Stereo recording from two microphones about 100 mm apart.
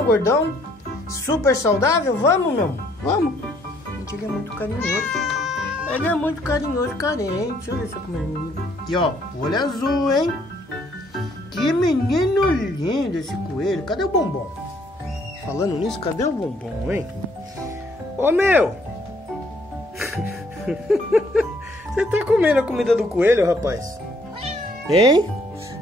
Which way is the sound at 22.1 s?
15° right (ahead or behind).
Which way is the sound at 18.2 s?
20° right (ahead or behind).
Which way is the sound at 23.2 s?
25° right (ahead or behind).